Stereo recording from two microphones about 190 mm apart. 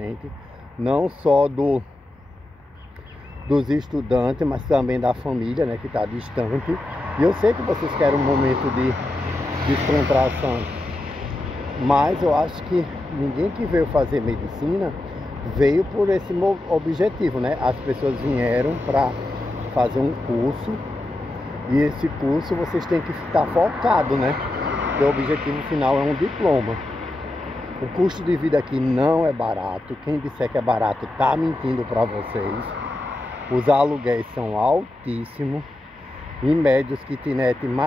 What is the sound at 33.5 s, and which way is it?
Speech, 5° right (ahead or behind).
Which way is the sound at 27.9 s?
5° right (ahead or behind).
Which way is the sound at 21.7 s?
5° right (ahead or behind).